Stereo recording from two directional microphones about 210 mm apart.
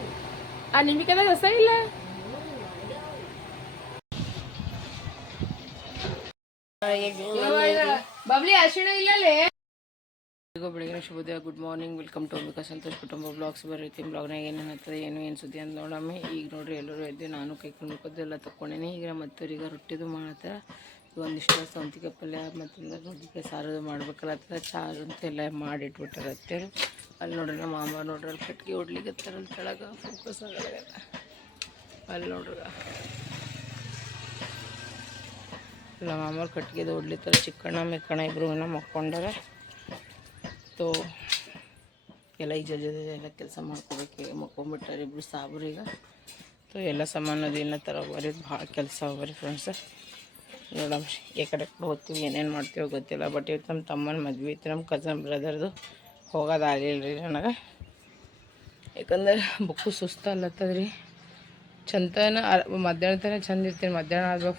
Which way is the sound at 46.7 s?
5° left (ahead or behind).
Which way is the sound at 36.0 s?
5° left (ahead or behind).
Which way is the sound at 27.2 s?
15° left (ahead or behind).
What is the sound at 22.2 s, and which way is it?
Speech, 15° left (ahead or behind).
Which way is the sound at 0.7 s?
10° left (ahead or behind).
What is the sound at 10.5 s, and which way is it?
Speech, centre (ahead or behind).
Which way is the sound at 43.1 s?
15° left (ahead or behind).